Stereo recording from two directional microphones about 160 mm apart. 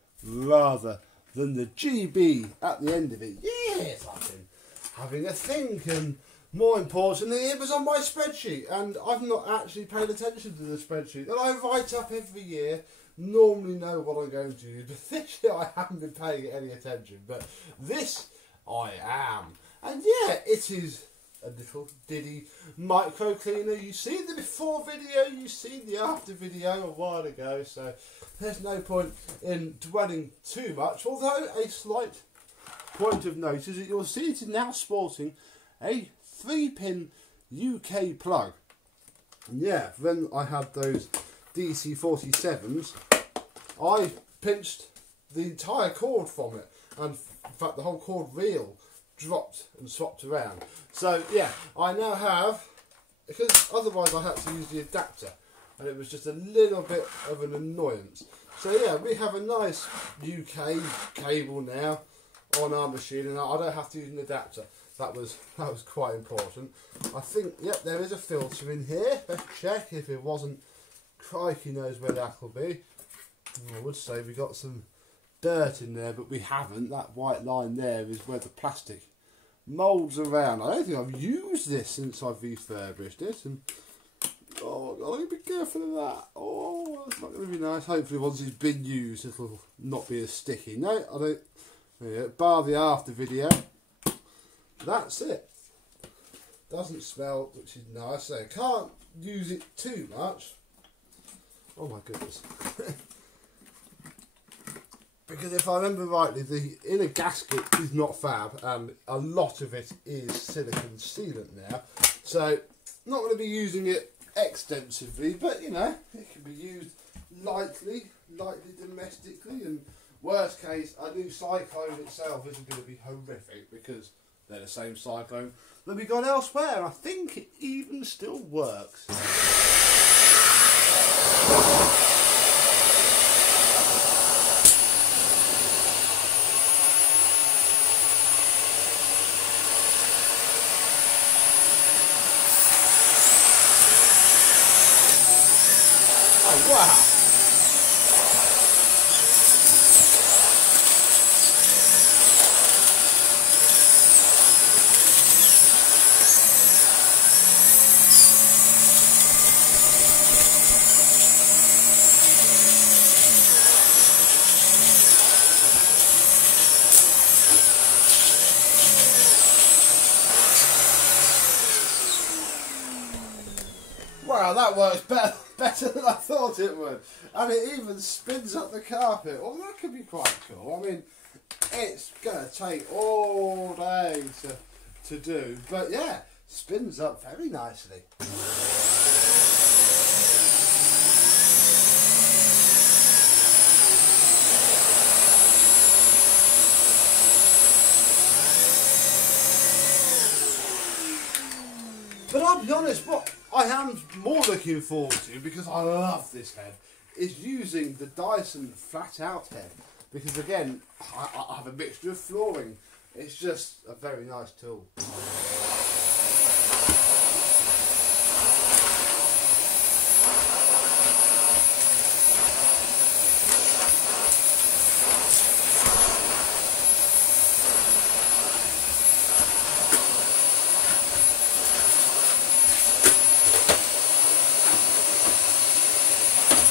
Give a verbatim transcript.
rather than the G B at the end of it. Yes, I've been having a think, and more importantly, it was on my spreadsheet, and I've not actually paid attention to the spreadsheet that I write up every year. Normally know what I'm going to do, but this year I haven't been paying it any attention, but this I am. And yeah, it is a little Diddy micro cleaner. You see the before video, you see the after video a while ago, so there's no point in dwelling too much, although a slight point of note is that you'll see it is now sporting a three pin U K plug. And yeah, when I had those D C forty-sevens, I pinched the entire cord from it, and in fact the whole cord reel dropped and swapped around. So yeah, I now have, because otherwise I had to use the adapter, and it was just a little bit of an annoyance. So yeah, we have a nice U K cable now on our machine, and I don't have to use an adapter. That was that was quite important. I think, yep, there is a filter in here. Let's check. If it wasn't, crikey knows where that will be. I would say we got some dirt in there, but we haven't. That white line there is where the plastic moulds around. I don't think I've used this since I've refurbished it, and oh, I've got to be careful of that. Oh, that's not going to be nice. Hopefully once it's been used it'll not be as sticky. No, I don't. Yeah, bar the after video. That's it. Doesn't smell, which is nice. So can't use it too much. Oh my goodness. Because if I remember rightly, the inner gasket is not fab, and a lot of it is silicone sealant now. So not going to be using it extensively, but you know, it can be used lightly, lightly domestically, and worst case, a new Cyclone itself isn't going to be horrific because they're the same Cyclone that we got elsewhere. I think it even still works. Oh, wow. Wow, that works better, better than I thought it would. And it even spins up the carpet. Oh, that could be quite cool. I mean, it's going to take all day to, to do. But yeah, spins up very nicely. But I'll be honest, what I am more looking forward to, because I love this head, is using the Dyson flat out head. Because again, I, I have a mixture of flooring. It's just a very nice tool.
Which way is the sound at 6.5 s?
5° left (ahead or behind).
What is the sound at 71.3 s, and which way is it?
Speech, 20° right (ahead or behind).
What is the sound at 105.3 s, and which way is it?
Speech, 10° right (ahead or behind).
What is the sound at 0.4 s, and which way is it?
Speech, 45° right (ahead or behind).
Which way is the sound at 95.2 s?
30° right (ahead or behind).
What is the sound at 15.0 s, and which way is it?
Speech, 35° right (ahead or behind).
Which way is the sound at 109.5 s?
15° right (ahead or behind).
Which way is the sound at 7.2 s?
30° right (ahead or behind).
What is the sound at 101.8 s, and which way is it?
Speech, 15° right (ahead or behind).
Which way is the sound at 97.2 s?
30° right (ahead or behind).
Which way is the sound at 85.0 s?
30° right (ahead or behind).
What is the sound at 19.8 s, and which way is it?
Speech, 40° right (ahead or behind).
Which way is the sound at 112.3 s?
35° right (ahead or behind).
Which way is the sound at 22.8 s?
40° right (ahead or behind).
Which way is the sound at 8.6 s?
45° right (ahead or behind).